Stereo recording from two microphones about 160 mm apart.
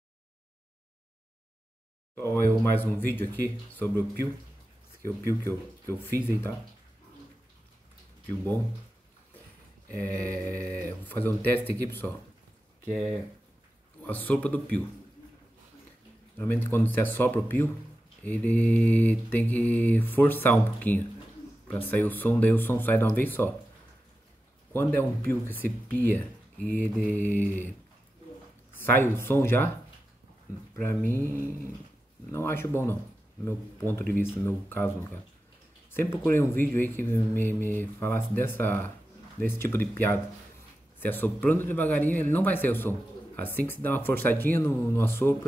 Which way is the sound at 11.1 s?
10° left (ahead or behind).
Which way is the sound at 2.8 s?
15° left (ahead or behind).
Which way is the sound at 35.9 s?
15° left (ahead or behind).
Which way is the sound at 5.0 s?
15° left (ahead or behind).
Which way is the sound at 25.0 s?
10° left (ahead or behind).